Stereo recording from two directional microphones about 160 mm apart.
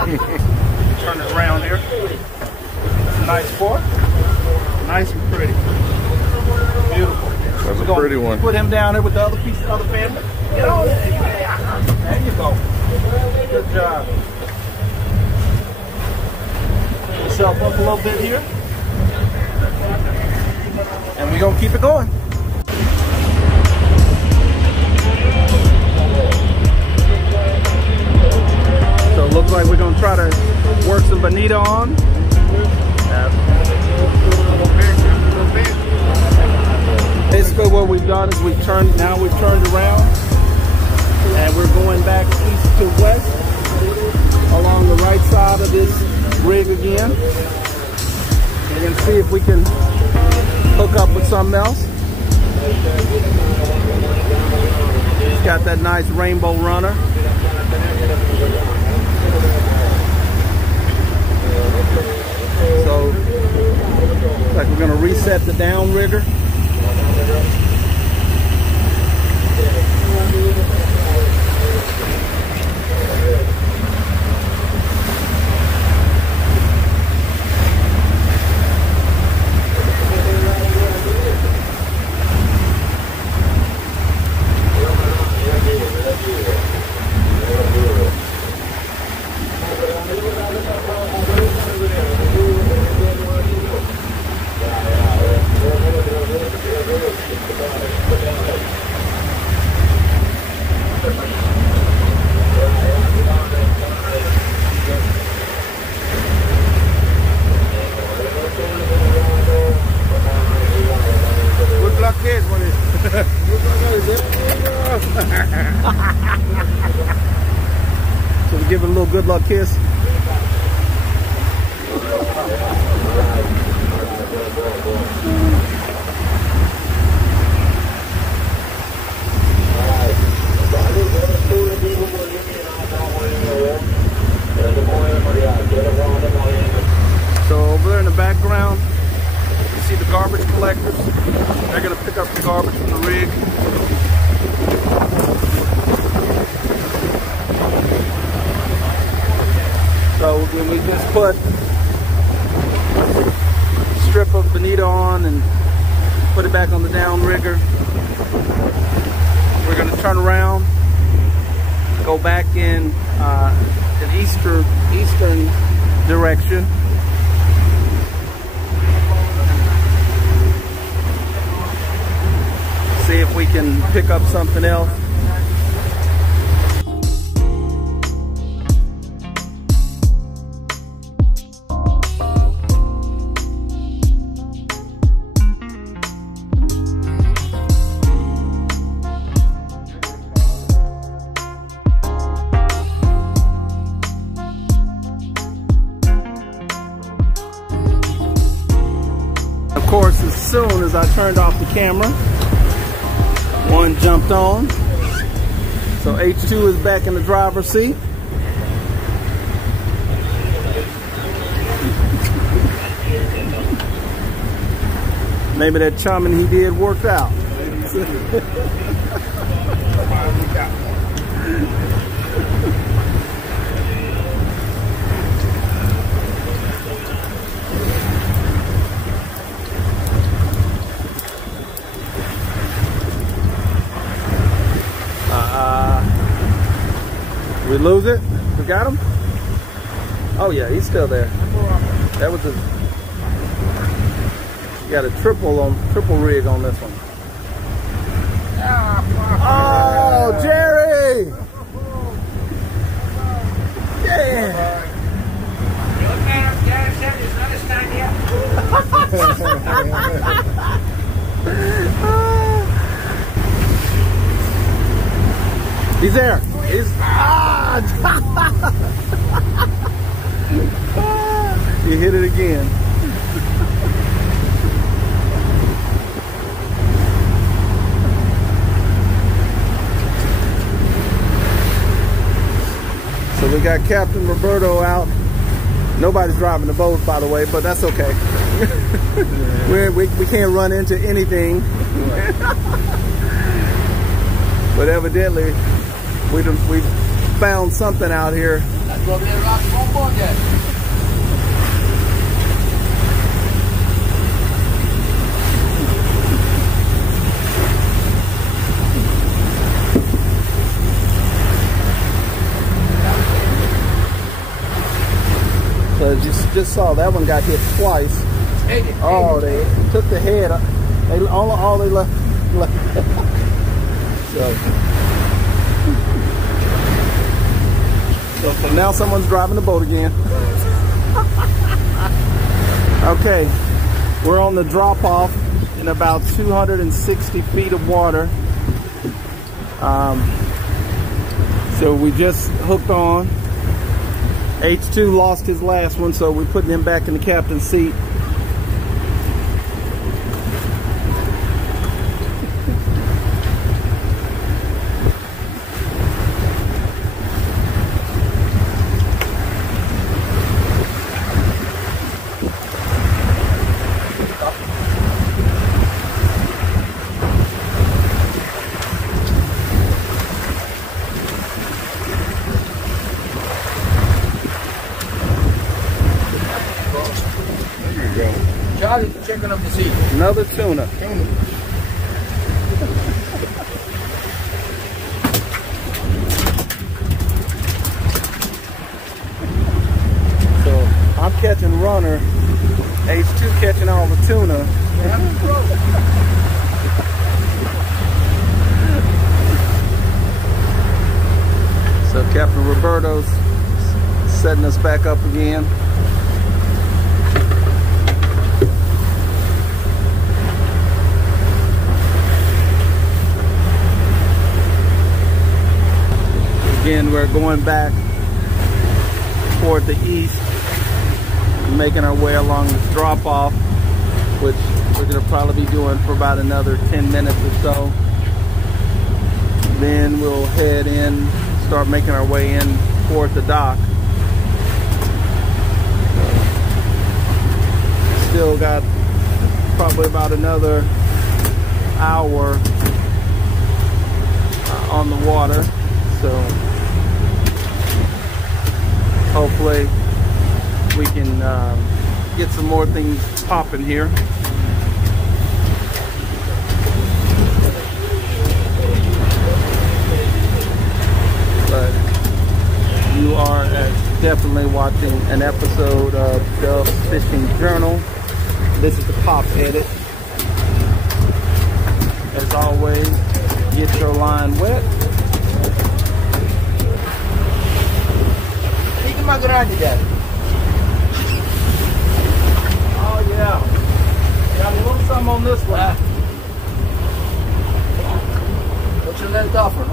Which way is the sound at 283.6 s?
Centre (ahead or behind).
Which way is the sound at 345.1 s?
50° right (ahead or behind).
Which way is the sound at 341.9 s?
40° right (ahead or behind).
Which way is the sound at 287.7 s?
Centre (ahead or behind).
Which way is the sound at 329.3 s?
15° right (ahead or behind).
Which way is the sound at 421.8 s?
25° right (ahead or behind).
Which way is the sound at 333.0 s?
25° right (ahead or behind).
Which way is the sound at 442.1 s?
30° right (ahead or behind).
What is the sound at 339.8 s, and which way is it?
Speech, 20° right (ahead or behind).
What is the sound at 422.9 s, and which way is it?
Speech, 5° right (ahead or behind).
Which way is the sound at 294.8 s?
5° right (ahead or behind).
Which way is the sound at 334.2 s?
45° right (ahead or behind).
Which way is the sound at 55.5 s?
15° right (ahead or behind).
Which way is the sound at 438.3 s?
40° right (ahead or behind).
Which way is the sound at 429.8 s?
15° right (ahead or behind).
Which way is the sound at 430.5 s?
25° right (ahead or behind).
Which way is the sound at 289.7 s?
20° right (ahead or behind).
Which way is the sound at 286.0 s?
15° right (ahead or behind).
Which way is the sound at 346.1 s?
30° right (ahead or behind).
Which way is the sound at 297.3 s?
10° right (ahead or behind).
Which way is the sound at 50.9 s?
25° right (ahead or behind).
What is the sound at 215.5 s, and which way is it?
Speech, 25° right (ahead or behind).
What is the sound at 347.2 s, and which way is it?
Speech, 40° right (ahead or behind).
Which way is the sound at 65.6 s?
25° right (ahead or behind).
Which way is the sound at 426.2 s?
20° right (ahead or behind).